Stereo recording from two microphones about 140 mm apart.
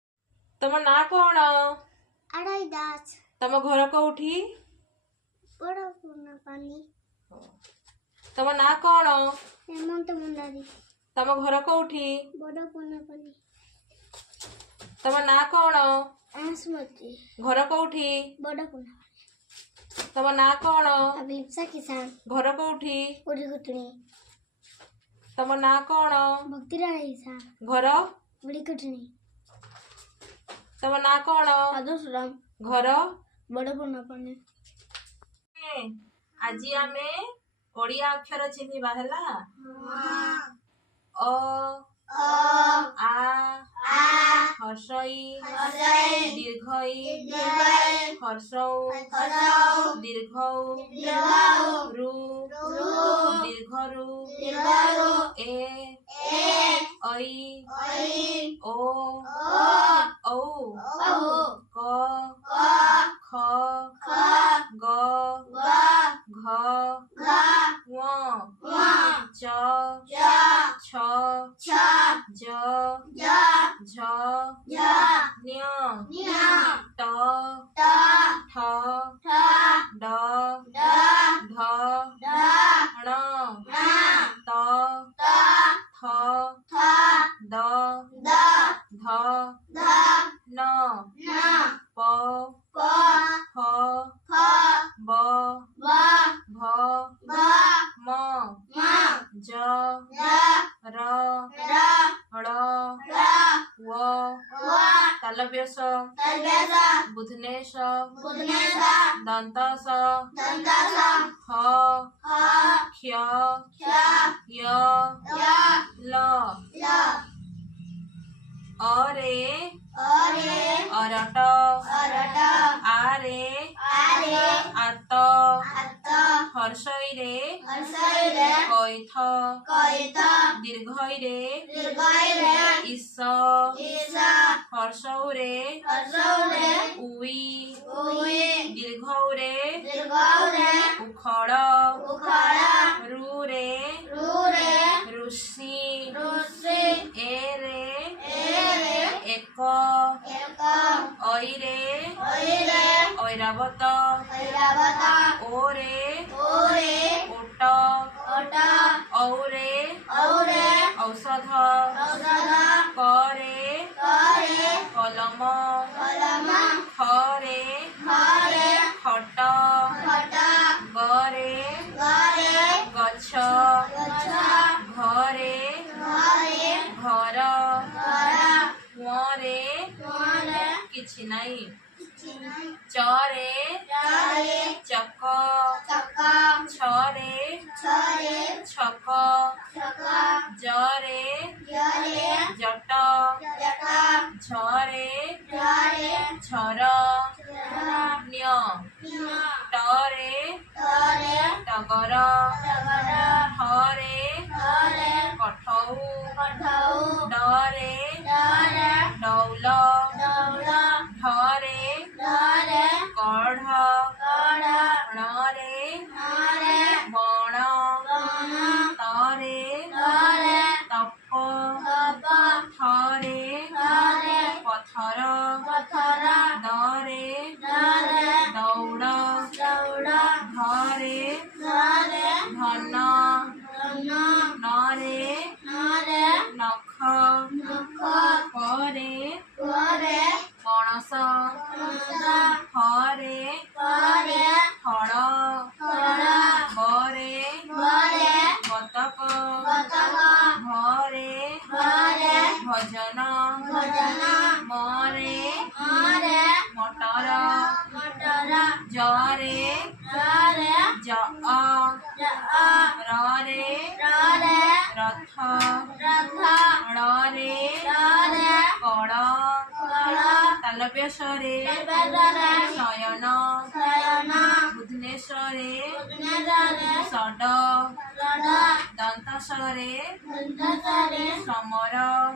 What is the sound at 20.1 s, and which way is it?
A woman's voice, 70° right (ahead or behind).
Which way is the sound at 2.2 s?
15° right (ahead or behind).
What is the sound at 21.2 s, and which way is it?
A woman's voice, 25° right (ahead or behind).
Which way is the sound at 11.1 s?
70° right (ahead or behind).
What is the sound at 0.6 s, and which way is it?
A woman's voice, 60° right (ahead or behind).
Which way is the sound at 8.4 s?
70° right (ahead or behind).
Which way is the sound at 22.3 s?
70° right (ahead or behind).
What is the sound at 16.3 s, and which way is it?
A woman's voice, 20° right (ahead or behind).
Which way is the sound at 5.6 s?
15° right (ahead or behind).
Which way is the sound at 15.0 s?
70° right (ahead or behind).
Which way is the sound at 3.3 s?
70° right (ahead or behind).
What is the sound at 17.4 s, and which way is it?
A woman's voice, 70° right (ahead or behind).